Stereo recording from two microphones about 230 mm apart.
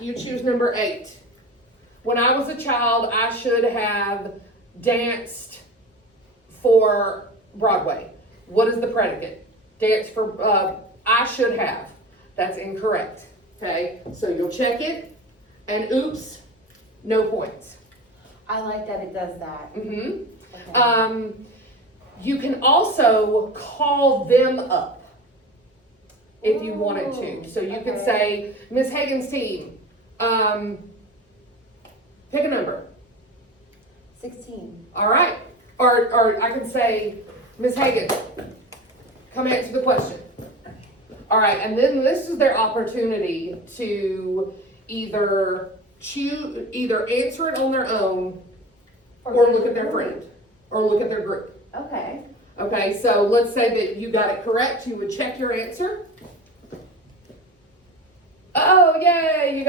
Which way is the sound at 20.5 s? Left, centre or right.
Centre.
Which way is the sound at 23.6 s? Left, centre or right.
Centre.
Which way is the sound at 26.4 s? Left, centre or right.
Centre.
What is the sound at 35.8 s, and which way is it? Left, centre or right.
A woman's voice, centre.